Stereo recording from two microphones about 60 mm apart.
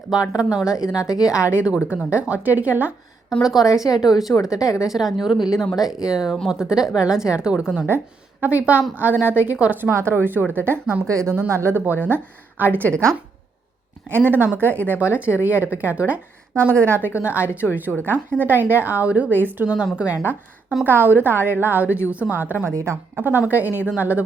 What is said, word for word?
Water നമ്മൾ ഇതിനകത്തേക്ക് add ചെയ്ത് കൊടുക്കുന്നുണ്ട്. ഒറ്റയടിക്കല്ല, നമ്മൾ കുറേശ്ശെയായിട്ട് ഒഴിച്ച് കൊടുത്തിട്ട് ഏകദേശം ഒരു അഞ്ഞൂറ് മില്ലി നമ്മൾ മൊത്തത്തിൽ വെള്ളം ചേർത്ത് കൊടുക്കുന്നുണ്ട്. അപ്പോൾ ഇപ്പം അതിനകത്തേക്ക് കുറച്ച് മാത്രം ഒഴിച്ച് കൊടുത്തിട്ട് നമുക്ക് ഇതൊന്ന് നല്ലതുപോലെ ഒന്ന് അടിച്ചെടുക്കാം. എന്നിട്ട് നമുക്ക് ഇതേപോലെ ചെറിയ അരിപ്പയ്ക്കകത്തൂടെ നമുക്കിതിനകത്തേക്കൊന്ന് അരിച്ചൊഴിച്ച് കൊടുക്കാം. എന്നിട്ട് അതിൻ്റെ ആ ഒരു വേസ്റ്റൊന്നും നമുക്ക് വേണ്ട, നമുക്ക് ആ ഒരു താഴെയുള്ള ആ ഒരു ജ്യൂസ് മാത്രം മതി കേട്ടോ. അപ്പോൾ നമുക്ക് ഇനി ഇത് നല്ലത്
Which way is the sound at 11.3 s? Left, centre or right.
Right.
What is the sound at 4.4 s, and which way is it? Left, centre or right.
Speech, left.